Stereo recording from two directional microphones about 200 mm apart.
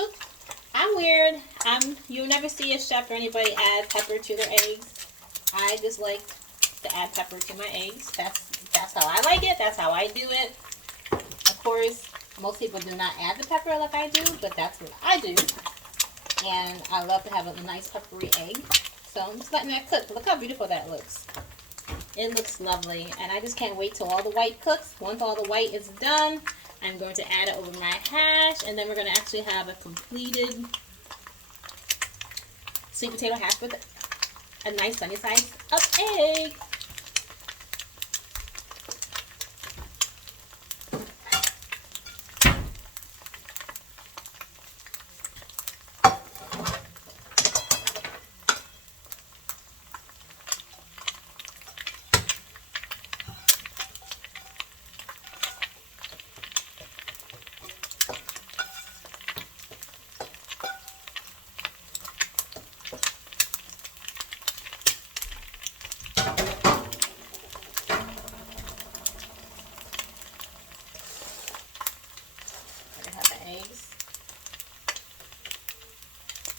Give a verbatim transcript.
I'm weird. I'm, you never see a chef or anybody add pepper to their eggs. I just like to add pepper to my eggs. That's, that's how I like it. That's how I do it. Of course, most people do not add the pepper like I do, but that's what I do. And I love to have a nice peppery egg. So I'm just letting that cook. Look how beautiful that looks. It looks lovely. And I just can't wait till all the white cooks. Once all the white is done, I'm going to add it over my hash. And then we're going to actually have a completed sweet potato hash with a nice sunny side up egg.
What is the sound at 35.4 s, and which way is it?
Speech, 5° right (ahead or behind).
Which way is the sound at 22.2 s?
35° left (ahead or behind).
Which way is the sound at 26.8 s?
35° left (ahead or behind).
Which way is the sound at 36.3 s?
Centre (ahead or behind).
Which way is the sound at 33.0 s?
35° left (ahead or behind).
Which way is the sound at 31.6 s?
Centre (ahead or behind).